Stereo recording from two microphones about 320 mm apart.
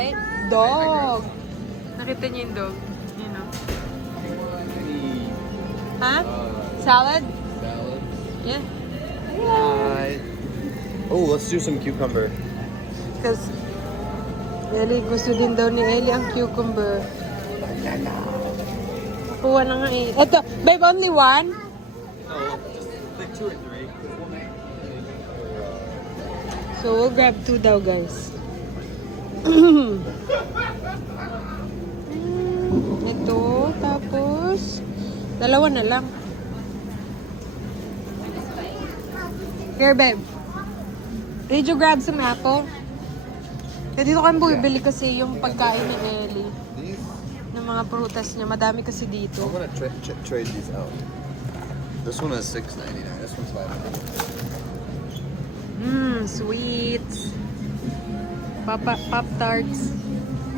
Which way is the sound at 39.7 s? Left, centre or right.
Centre.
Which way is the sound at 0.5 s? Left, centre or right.
Centre.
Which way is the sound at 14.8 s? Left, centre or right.
Right.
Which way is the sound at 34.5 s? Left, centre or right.
Right.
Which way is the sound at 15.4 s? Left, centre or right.
Centre.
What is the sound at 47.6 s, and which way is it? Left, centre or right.
A woman's voice, centre.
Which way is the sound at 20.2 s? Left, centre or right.
Centre.